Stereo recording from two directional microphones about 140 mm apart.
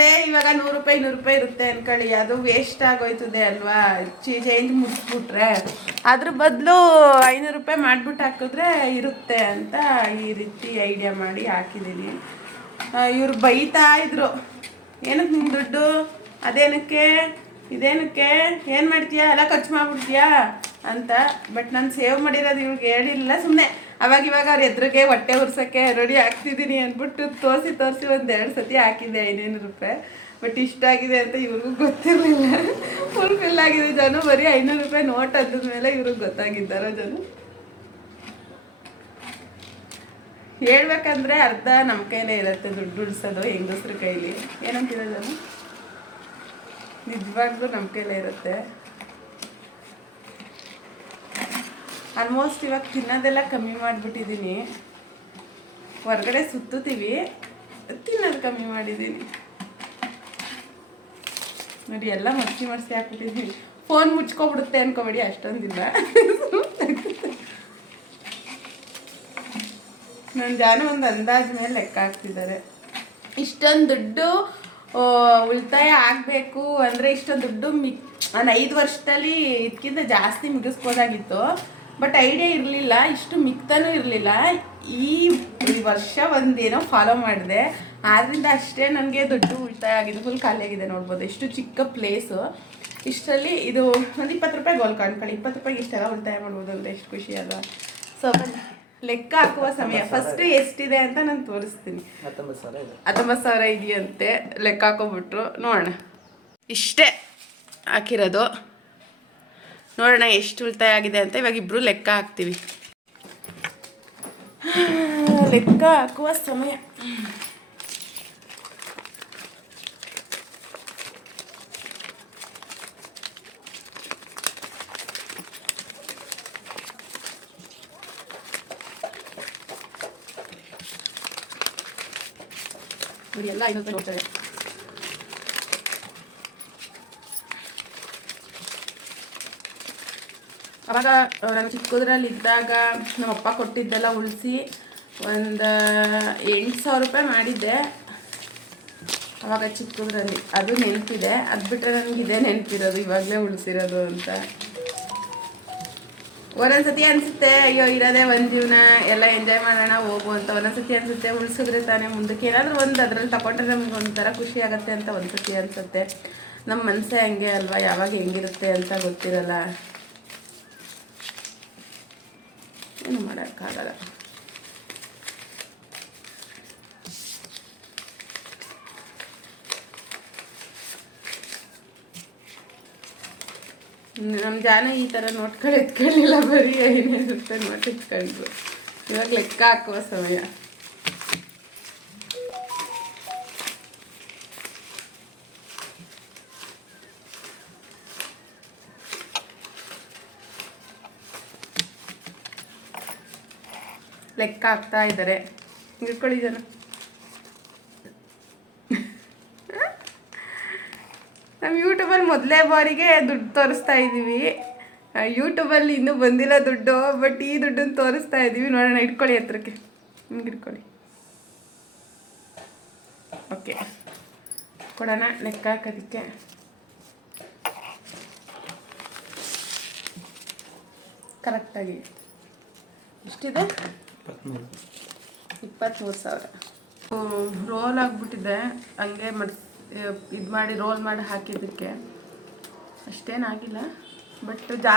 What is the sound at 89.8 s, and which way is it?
A woman's voice, 10° left (ahead or behind).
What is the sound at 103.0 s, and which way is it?
A woman's voice, 15° left (ahead or behind).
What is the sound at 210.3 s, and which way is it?
Sniff, 20° left (ahead or behind).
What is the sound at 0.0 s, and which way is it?
A man's voice, 25° left (ahead or behind).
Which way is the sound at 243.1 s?
15° right (ahead or behind).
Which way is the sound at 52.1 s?
20° left (ahead or behind).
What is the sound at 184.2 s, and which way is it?
Speech, 20° left (ahead or behind).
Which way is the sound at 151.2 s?
25° left (ahead or behind).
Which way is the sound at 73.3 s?
25° left (ahead or behind).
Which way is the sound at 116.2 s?
35° left (ahead or behind).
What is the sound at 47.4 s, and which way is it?
A woman's voice, 25° left (ahead or behind).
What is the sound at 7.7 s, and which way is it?
A man's voice, 10° left (ahead or behind).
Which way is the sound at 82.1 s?
25° left (ahead or behind).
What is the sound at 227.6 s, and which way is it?
Dog, 65° left (ahead or behind).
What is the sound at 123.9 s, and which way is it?
Crumpling, 15° left (ahead or behind).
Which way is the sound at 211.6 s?
20° left (ahead or behind).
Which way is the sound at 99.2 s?
20° left (ahead or behind).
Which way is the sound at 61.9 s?
20° left (ahead or behind).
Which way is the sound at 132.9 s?
15° left (ahead or behind).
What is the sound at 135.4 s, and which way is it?
Crumpling, 15° left (ahead or behind).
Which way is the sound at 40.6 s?
25° left (ahead or behind).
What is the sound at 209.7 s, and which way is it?
Dog, 20° left (ahead or behind).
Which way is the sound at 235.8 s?
25° right (ahead or behind).